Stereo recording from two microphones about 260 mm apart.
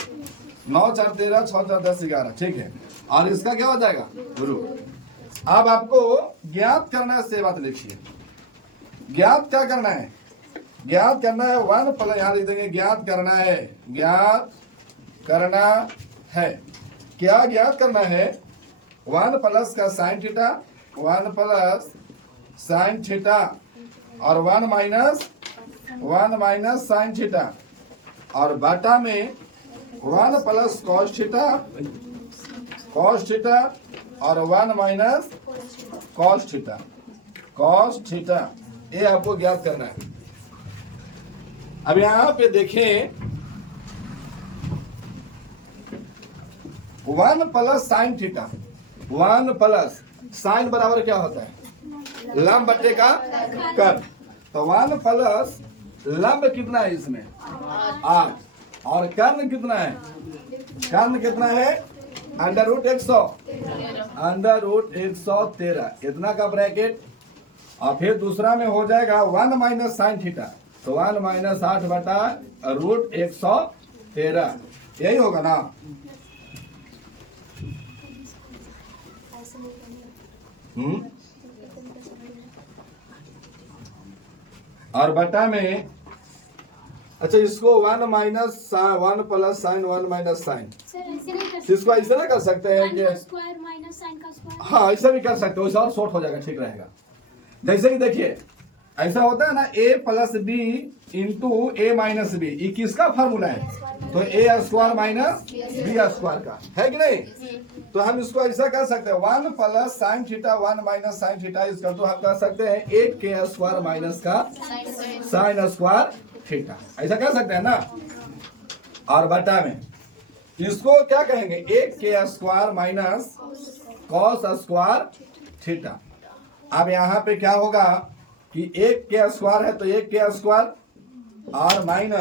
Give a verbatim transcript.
नौ चार तेरह, छह चार दस ग्यारह, ठीक है। और इसका क्या हो जाएगा रूट। अब आपको ज्ञात करना है, से बात लिखिए। ज्ञात क्या करना है? ज्ञात करना है वन प्लस, यहां लिख देंगे ज्ञात करना है, ज्ञात करना है। क्या ज्ञात करना है? वन प्लस का sine theta, one plus sine theta और one minus one minus sine theta और बाटा में one plus cos theta, cos theta और one minus cos theta, cos theta. ये आपको ज्ञात करना है। अब यहां पे देखें, one plus sine theta, one plus sign बराबर क्या होता है? लंब बटे का कर्ण। तो वन प्लस लंब कितना है इसमें? आठ। और कर्ण कितना है? कर्ण कितना है? अंडर रूट एक सौ, अंडर रूट एक सौ तेरह, इतना का ब्रैकेट। और फिर दूसरा में हो जाएगा वन माइनस साइन थीटा, तो वन माइनस आठ बटा रूट एक सौ तेरह, यही होगा ना। हम्म और बटा में, अच्छा इसको one minus one plus sign, one minus sign, इसको ऐसे ना कर सकते हैं कि स्क्वायर माइनस साइन का स्क्वायर, हाँ ऐसा भी कर सकते हो, और शॉर्ट हो जाएगा, ठीक रहेगा। जैसे कि देखिए ऐसा होता है ना, a plus B into A minus B, ये किसका फार्मूला है? तो ए स्क्वायर माइनस बी स्क्वायर का है कि नहीं। तो हम इसको ऐसा कर सकते हैं, one plus sine theta, one minus sine theta, इसका तो हम कर सकते हैं एक के स्क्वायर माइनस का साइन स्क्वायर थीटा, ऐसा कर सकते हैं ना। और बटा में इसको क्या कहेंगे? एक के square minus cos square theta. अब यहाँ पे क्या होगा कि एक के स्क्वायर है तो एक के स्क्वायर और माइनस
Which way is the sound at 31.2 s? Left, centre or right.
Centre.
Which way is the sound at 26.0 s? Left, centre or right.
Centre.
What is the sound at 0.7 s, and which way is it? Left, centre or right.
A man's voice, right.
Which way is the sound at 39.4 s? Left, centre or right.
Right.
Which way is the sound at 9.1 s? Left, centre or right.
Centre.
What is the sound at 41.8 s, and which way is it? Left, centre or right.
A man's voice, left.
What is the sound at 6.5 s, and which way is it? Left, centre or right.
A man's voice, centre.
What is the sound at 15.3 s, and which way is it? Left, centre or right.
Speech, centre.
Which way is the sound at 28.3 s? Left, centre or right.
Centre.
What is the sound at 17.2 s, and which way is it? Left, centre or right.
A man's voice, right.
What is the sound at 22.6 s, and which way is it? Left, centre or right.
A man's voice, centre.